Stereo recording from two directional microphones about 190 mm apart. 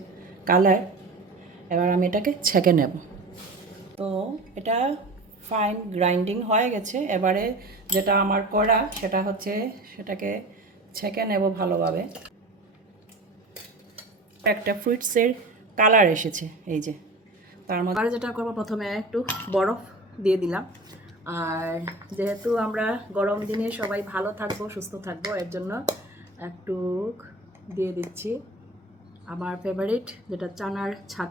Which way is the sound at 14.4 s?
55° right (ahead or behind).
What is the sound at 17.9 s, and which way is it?
A woman's voice, 5° right (ahead or behind).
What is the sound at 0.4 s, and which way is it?
Speech, 50° right (ahead or behind).